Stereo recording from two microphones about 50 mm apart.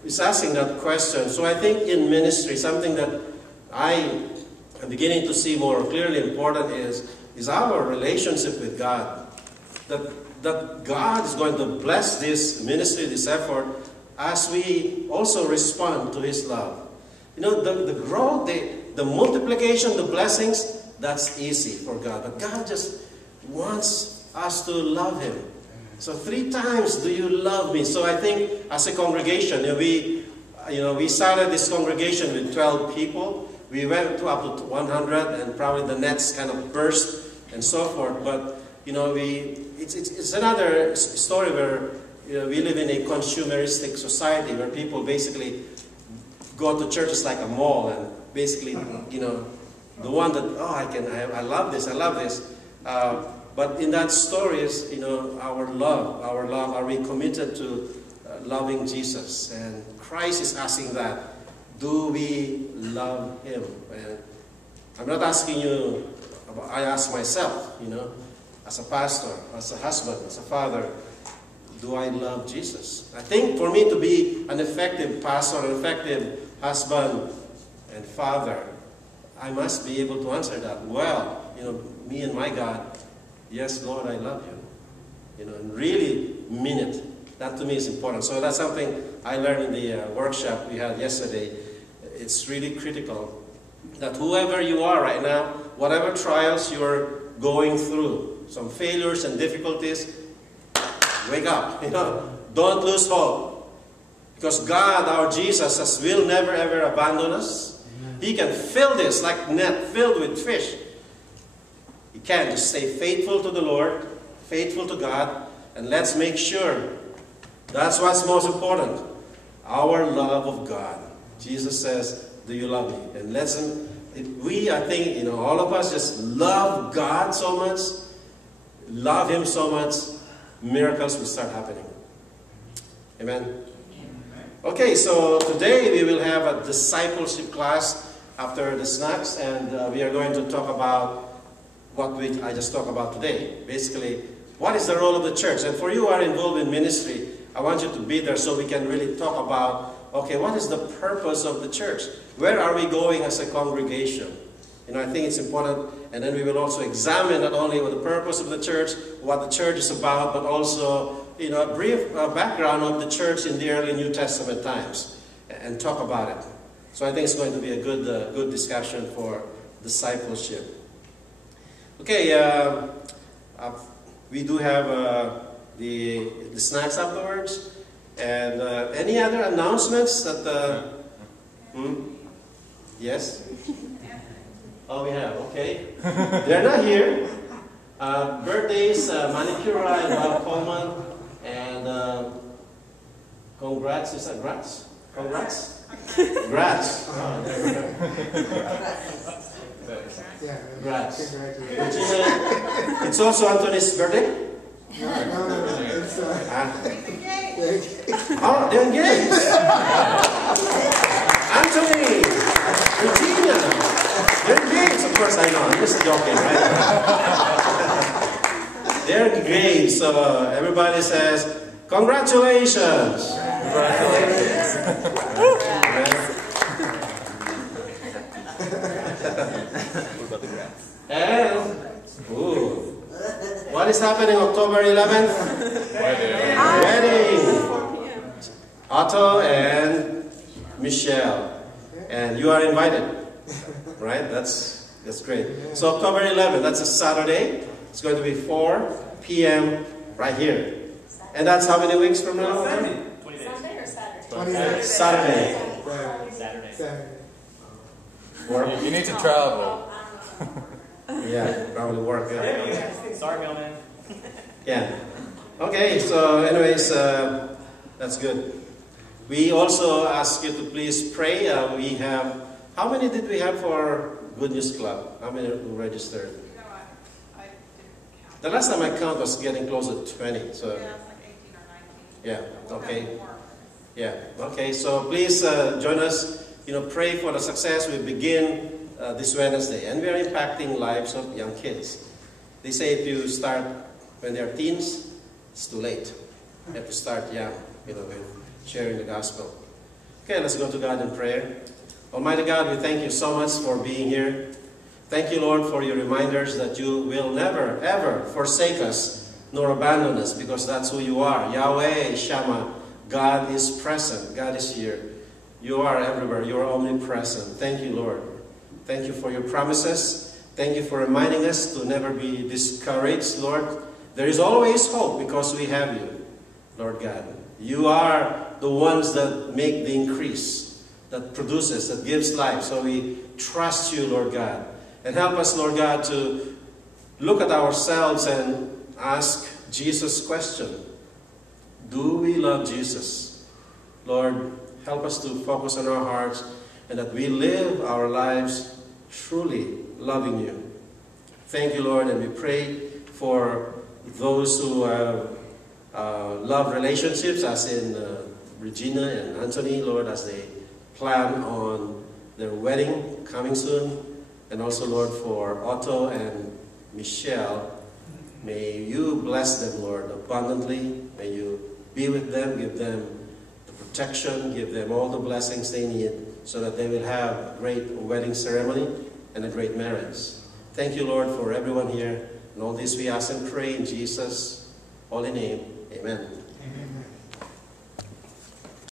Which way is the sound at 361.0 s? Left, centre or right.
Centre.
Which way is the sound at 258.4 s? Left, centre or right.
Right.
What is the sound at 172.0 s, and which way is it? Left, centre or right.
A man's voice, centre.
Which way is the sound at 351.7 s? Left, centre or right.
Centre.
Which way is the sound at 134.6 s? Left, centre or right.
Centre.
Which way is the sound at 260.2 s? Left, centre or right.
Right.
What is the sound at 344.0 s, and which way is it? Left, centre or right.
A man's voice, centre.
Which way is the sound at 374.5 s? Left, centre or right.
Centre.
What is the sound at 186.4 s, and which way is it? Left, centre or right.
A man's voice, centre.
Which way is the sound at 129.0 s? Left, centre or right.
Centre.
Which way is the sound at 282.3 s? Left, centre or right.
Centre.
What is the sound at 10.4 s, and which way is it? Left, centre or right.
A man's voice, centre.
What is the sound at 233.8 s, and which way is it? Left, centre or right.
A man's voice, centre.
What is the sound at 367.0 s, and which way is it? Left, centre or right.
A man's voice, centre.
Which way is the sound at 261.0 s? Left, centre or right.
Right.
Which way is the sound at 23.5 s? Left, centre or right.
Centre.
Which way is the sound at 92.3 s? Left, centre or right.
Centre.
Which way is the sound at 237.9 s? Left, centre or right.
Right.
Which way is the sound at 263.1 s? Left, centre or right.
Right.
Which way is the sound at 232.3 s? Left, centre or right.
Right.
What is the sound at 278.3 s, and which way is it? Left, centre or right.
A man's voice, centre.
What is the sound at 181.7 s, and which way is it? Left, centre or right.
A man's voice, centre.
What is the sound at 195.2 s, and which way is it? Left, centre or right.
A man's voice, right.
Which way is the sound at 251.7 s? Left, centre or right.
Centre.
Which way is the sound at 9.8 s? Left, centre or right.
Right.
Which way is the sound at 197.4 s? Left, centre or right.
Right.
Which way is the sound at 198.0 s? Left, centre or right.
Right.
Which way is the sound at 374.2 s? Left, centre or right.
Centre.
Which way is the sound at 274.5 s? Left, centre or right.
Centre.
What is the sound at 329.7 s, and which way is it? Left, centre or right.
A man's voice, centre.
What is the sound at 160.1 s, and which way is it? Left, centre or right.
A man's voice, centre.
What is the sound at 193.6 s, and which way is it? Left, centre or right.
Speech, centre.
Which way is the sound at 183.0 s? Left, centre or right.
Centre.